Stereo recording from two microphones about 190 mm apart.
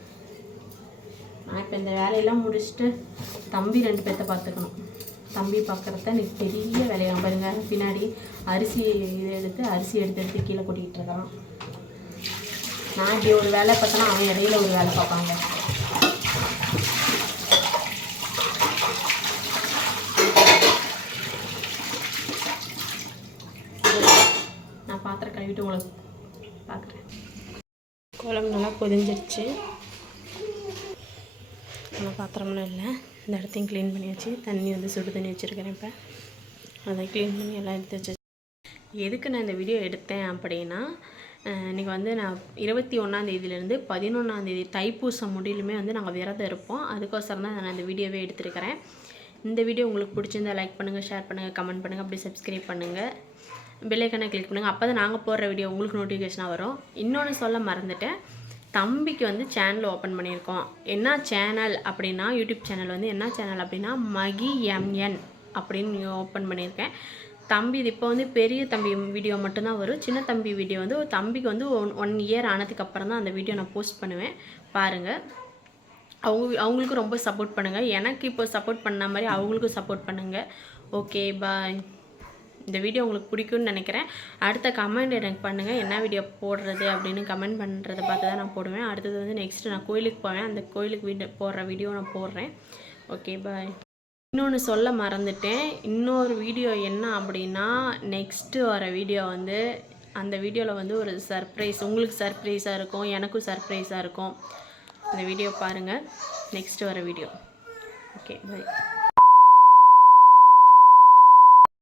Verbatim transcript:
நான் இப்போ இந்த வேலையெல்லாம் முடிச்சுட்டு தம்பி ரெண்டு பேர்த்த பார்த்துக்கணும். தம்பி பார்க்குறத எனக்கு பெரிய வேலையாக பாருங்க. பின்னாடி அரிசி இதை எடுத்து அரிசி எடுத்து எடுத்து கீழே கொட்டிக்கிட்டு இருக்கான். நான் இப்படி ஒரு வேலை பார்த்தோன்னா அவன் இடையில ஒரு வேலை பார்ப்பாங்க. நான் பாத்திரம் கழுவிட்டு உங்களுக்கு பார்க்குறேன். குழம்பு நல்லா கொதிஞ்சிருச்சு. நல்லா பாத்திரம்லாம் இல்லை. இந்த இடத்தையும் க்ளீன் பண்ணி வச்சு தண்ணி வந்து சுடு தண்ணி வச்சுருக்கிறேன். இப்போ அதை க்ளீன் பண்ணி எல்லாம் எடுத்து வச்சு எதுக்கு நான் இந்த வீடியோ எடுத்தேன் அப்படின்னா, இன்றைக்கி வந்து நான் இருபத்தி ஒன்றாந்தேதியிலேருந்து பதினொன்றாந்தேதி தைப்பூசம் முடியலுமே வந்து நாங்கள் விரதம் இருப்போம். அதுக்கோசரம் தான் நான் இந்த வீடியோவே எடுத்துருக்கிறேன். இந்த வீடியோ உங்களுக்கு பிடிச்சிருந்தால் லைக் பண்ணுங்கள், ஷேர் பண்ணுங்கள், கமெண்ட் பண்ணுங்கள், அப்படி சப்ஸ்கிரைப் பண்ணுங்கள், பெல் ஐக்கானை கிளிக் பண்ணுங்கள். அப்போ தான் நாங்கள் போடுற வீடியோ உங்களுக்கு நோட்டிஃபிகேஷனாக வரும். இன்னொன்று சொல்ல மறந்துட்டேன், தம்பிக்கு வந்து சேனல் ஓப்பன் பண்ணியிருக்கோம். என்ன சேனல் அப்படின்னா, யூடியூப் சேனல் வந்து என்ன சேனல் அப்படின்னா மகி எம்என் அப்படின்னு ஓப்பன் பண்ணியிருக்கேன். தம்பி இது இப்போ வந்து பெரிய தம்பி வீடியோ மட்டும்தான் வரும். சின்ன தம்பி வீடியோ வந்து தம்பிக்கு வந்து ஒன் ஒன் இயர் ஆனதுக்கப்புறம் தான் அந்த வீடியோ நான் போஸ்ட் பண்ணுவேன். பாருங்கள், அவங்க அவங்களுக்கும் ரொம்ப சப்போர்ட் பண்ணுங்கள். எனக்கு இப்போ சப்போர்ட் பண்ண மாதிரி அவங்களுக்கும் சப்போர்ட் பண்ணுங்கள். ஓகே, பாய். இந்த வீடியோ உங்களுக்கு பிடிக்கும்னு நினைக்கிறேன். அடுத்த கமெண்ட் எனக்கு பண்ணுங்கள், என்ன வீடியோ போடுறது அப்படின்னு கமெண்ட் பண்ணுறதை பார்த்து தான் நான் போடுவேன். அடுத்தது வந்து நெக்ஸ்ட்டு நான் கோயிலுக்கு போவேன். அந்த கோயிலுக்கு வீடியோ போடுற வீடியோ நான் போடுறேன். ஓகே, பாய். இன்னொன்று சொல்ல மறந்துட்டேன், இன்னொரு வீடியோ என்ன அப்படின்னா, நெக்ஸ்ட்டு வர வீடியோ வந்து அந்த வீடியோவில் வந்து ஒரு சர்ப்ரைஸ், உங்களுக்கு சர்ப்ரைஸாக இருக்கும், எனக்கும் சர்ப்ரைஸாக இருக்கும். அந்த வீடியோ பாருங்கள், நெக்ஸ்ட்டு வர வீடியோ. ஓகே, பாய்.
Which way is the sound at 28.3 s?
Centre (ahead or behind).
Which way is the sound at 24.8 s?
5° right (ahead or behind).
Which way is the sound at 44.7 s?
5° right (ahead or behind).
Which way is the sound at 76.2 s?
5° right (ahead or behind).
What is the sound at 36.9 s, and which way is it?
A woman's voice, centre (ahead or behind).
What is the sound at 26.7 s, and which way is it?
A woman's voice, 5° left (ahead or behind).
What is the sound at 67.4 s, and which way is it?
A woman's voice, 10° right (ahead or behind).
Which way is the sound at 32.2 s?
Centre (ahead or behind).